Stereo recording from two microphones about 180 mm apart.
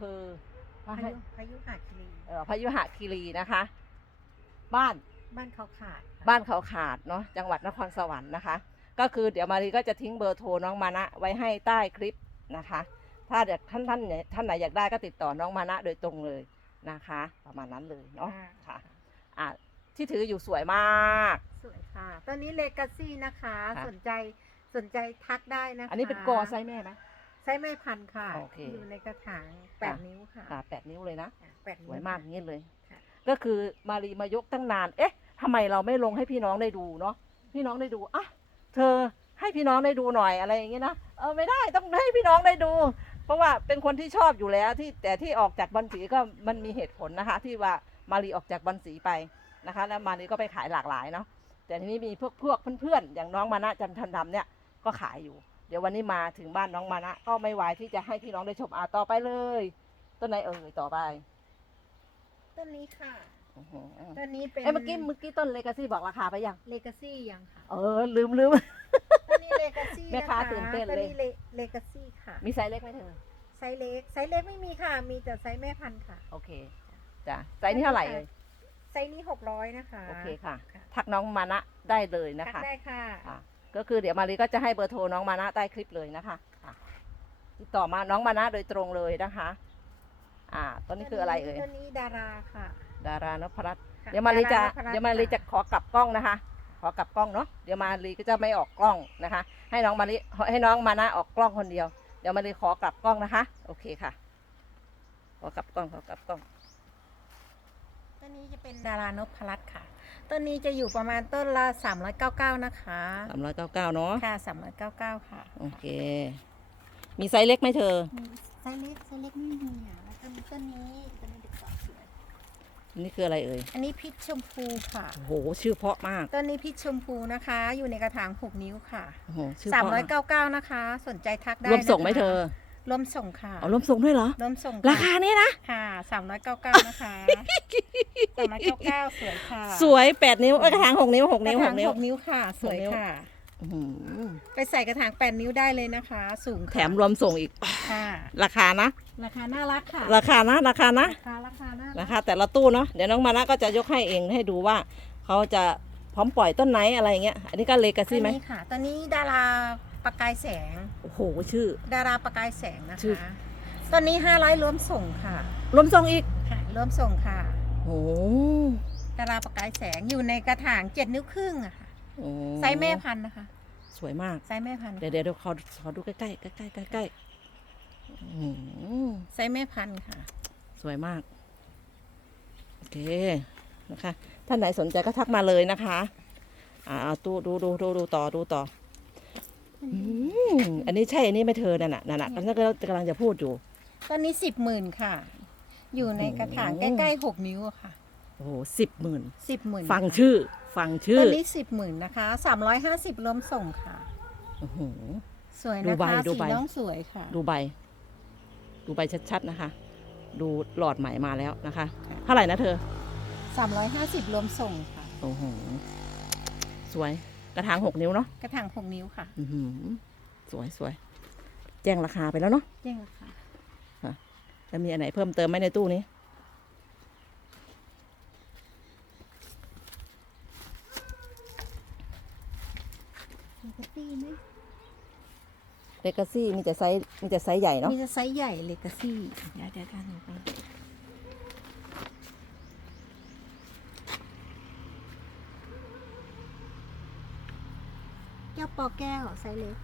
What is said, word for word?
คือพายุพายุหะคีรีเอ่อพายุหะคีรีนะคะบ้านบ้านเขาขาดบ้านเขาขาดเนาะจังหวัดนครสวรรค์นะคะก็คือเดี๋ยวมารีก็จะทิ้งเบอร์โทรน้องมานะไว้ให้ใต้คลิปนะคะถ้าเดี๋ยวท่านท่านท่านไหนอยากได้ก็ติดต่อน้องมานะโดยตรงเลยนะคะประมาณนั้นเลยเนาะค่ะอ่ะที่ถืออยู่สวยมากสวยค่ะตอนนี้เลกาซี่นะคะสนใจสนใจทักได้นะคะอันนี้เป็นกอไซส์แม่ไหมไซส์แม่พันธุ์ค่ะอยู่ในกระถางแปดนิ้วค่ะค่ะแปดนิ้วเลยนะสวยมากอย่างนี้เลยก็คือมารีมายกตั้งนานเอ๊ะทำไมเราไม่ลงให้พี่น้องได้ดูเนาะพี่น้องได้ดูอ่ะเธอให้พี่น้องได้ดูหน่อยอะไรอย่างเงี้ยนะเออไม่ได้ต้องให้พี่น้องได้ดูเพราะว่าเป็นคนที่ชอบอยู่แล้วที่แต่ที่ออกจากบันสีก็มันมีเหตุผลนะคะที่ว่ามารีออกจากบันสีไปนะคะแล้วมารีก็ไปขายหลากหลายเนาะแต่ทีนี้มีพวกพวกเพื่อนๆอย่างน้องมานะจันทันดำเนี่ยก็ขายอยู่เดี๋ยววันนี้มาถึงบ้านน้องมานะก็ไม่ไหวที่จะให้พี่น้องได้ชมอ่ะต่อไปเลยต้นไหนเอ่ยต่อไปต้นนี้ค่ะต้นนี้เป็นเมื่อกี้เมื่อกี้ต้นเลกาซี่บอกราคาไปยังเลกาซี่ยังค่ะเออลืมลืมต้นนี้เลกาซี่แม่ค้าตื่นเต้นเลยต้นนี้เลกาซี่ค่ะมีไซส์เล็กไหมเธอไซส์เล็กไซส์เล็กไม่มีค่ะมีแต่ไซส์แม่พันธุ์ค่ะโอเคจ้ะไซส์นี้เท่าไหร่เลยไซส์นี้หกร้อยนะคะโอเคค่ะทักน้องมานะได้เลยนะคะได้ค่ะก็คือเดี๋ยวมารีก็จะให้เบอร์โทรน้องมานะใต้คลิปเลยนะคะติดต่อมาน้องมานะโดยตรงเลยนะคะอ่าต้นนี้คืออะไรเอ่ยต้นนี้ดาราค่ะดารานพรัตน์เดี๋ยวมารีจะเดี๋ยวมารีจะขอกลับกล้องนะคะขอกลับกล้องเนาะเดี๋ยวมารีก็จะไม่ออกกล้องนะคะให้น้องมารีให้น้องมานะออกกล้องคนเดียวเดี๋ยวมารีขอกลับกล้องนะคะโอเคค่ะขอกลับกล้องขอกลับกล้องต้นนี้จะเป็นดารานพรัตน์ค่ะต้นนี้จะอยู่ประมาณต้นละสามร้อยเก้าเก้านะคะสามร้อยเก้าเก้าเนาะค่ะสามร้อยเก้าเก้าค่ะโอเคมีไซส์เล็กไหมเธอไซส์เล็กไซส์เล็กไม่มีอ่ะแล้วก็มีต้นนี้ต้นนี้ดอกสวยอันนี้คืออะไรเอ่ยอันนี้พีชชมพูค่ะโอ้โหชื่อเพราะมากต้นนี้พีชชมพูนะคะอยู่ในกระถางหกนิ้วค่ะโอ้โหชื่อสามร้อยเก้าเก้านะคะสนใจทักได้รวมส่งไหมเธอรวมส่งค่ะอ๋อรวมส่งด้วยเหรอรวมส่งราคานี้นะค่ะสามร้อยเก้าเก้านะคะสามร้อยเก้าเก้าสวยค่ะสวยแปดนิ้วกระถางหกนิ้วหกนิ้วหกนิ้วหกนิ้วค่ะสวยค่ะไปใส่กระถางแปดนิ้วได้เลยนะคะสูงแถมรวมส่งอีกค่ะราคานะราคาน่ารักค่ะราคานะราคานะราคาราคานะราคาแต่ละตู้เนาะเดี๋ยวน้องมานะก็จะยกให้เองให้ดูว่าเขาจะพร้อมปล่อยต้นไหนอะไรเงี้ยอันนี้ก็เลกาซี่ไหมค่ะตอนนี้ดาราประกายแสงโอ้โหชื่อดาราประกายแสงนะคะตอนนี้ห้าร้อยรวมส่งค่ะรวมส่งอีกค่ะรวมส่งค่ะโอ้ดาราประกายแสงอยู่ในกระถางเจ็ดนิ้วครึ่งอะค่ะไซส์แม่พันธุ์นะคะสวยมากไซส์แม่พันธุ์เดี๋ยวเดี๋ยวขอขอดูใกล้ใกล้ใกล้ใกล้ใกล้ใกล้ไซส์แม่พันธุ์ค่ะสวยมากโอเคนะคะท่านไหนสนใจก็ทักมาเลยนะคะอ่าดูดูดูดูดูต่อดูต่ออันนี้ใช่อันนี้ไม่เธอน่ะน่ะน่ะกำลังกำลังจะพูดอยู่ตอนนี้สิบหมื่นค่ะอยู่ในกระถางใกล้ๆหกนิ้วค่ะโอ้โหสิบหมื่นสิบหมื่นฟังชื่อฟังชื่อตอนนี้สิบหมื่นนะคะสามร้อยห้าสิบรวมส่งค่ะโอ้โหสวยนะคะสีน้องสวยค่ะดูใบดูใบชัดๆนะคะดูหลอดใหม่มาแล้วนะคะเท่าไหร่นะเธอสามร้อยห้าสิบรวมส่งค่ะโอ้โหสวยกระถางหกนิ้วเนาะกระถางหกนิ้วค่ะอือสวยสวยแจ้งราคาไปแล้วเนาะแจ้งราคาค่ะแล้วมีอันไหนเพิ่มเติมไหมในตู้นี้เลกาซี่ไหมเลกาซี่มีแต่ไซส์มีแต่ไซส์ใหญ่เนาะมีแต่ไซส์ใหญ่เลกาซี่เดี๋ยวเดี๋ยวกันไปแก้วปอแก้วไซส์เล็ก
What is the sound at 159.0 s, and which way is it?
A woman's voice, 5° right (ahead or behind).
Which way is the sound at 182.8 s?
5° right (ahead or behind).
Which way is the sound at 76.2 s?
5° left (ahead or behind).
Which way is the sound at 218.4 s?
10° right (ahead or behind).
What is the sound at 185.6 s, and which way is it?
Speech, 5° left (ahead or behind).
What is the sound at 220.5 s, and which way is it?
Speech, 5° left (ahead or behind).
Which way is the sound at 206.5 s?
20° right (ahead or behind).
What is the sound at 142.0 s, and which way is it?
Speech, 25° right (ahead or behind).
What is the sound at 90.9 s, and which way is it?
Speech, centre (ahead or behind).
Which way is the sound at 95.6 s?
5° left (ahead or behind).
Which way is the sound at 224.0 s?
15° left (ahead or behind).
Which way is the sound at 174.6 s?
15° right (ahead or behind).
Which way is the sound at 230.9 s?
15° right (ahead or behind).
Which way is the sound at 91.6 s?
15° right (ahead or behind).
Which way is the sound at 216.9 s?
Centre (ahead or behind).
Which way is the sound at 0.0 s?
5° right (ahead or behind).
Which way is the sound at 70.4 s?
15° right (ahead or behind).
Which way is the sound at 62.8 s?
25° right (ahead or behind).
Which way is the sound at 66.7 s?
25° right (ahead or behind).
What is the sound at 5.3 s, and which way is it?
Speech, 15° right (ahead or behind).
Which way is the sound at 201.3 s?
20° right (ahead or behind).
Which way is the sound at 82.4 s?
5° right (ahead or behind).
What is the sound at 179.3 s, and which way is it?
Speech, 30° right (ahead or behind).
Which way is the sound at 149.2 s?
20° left (ahead or behind).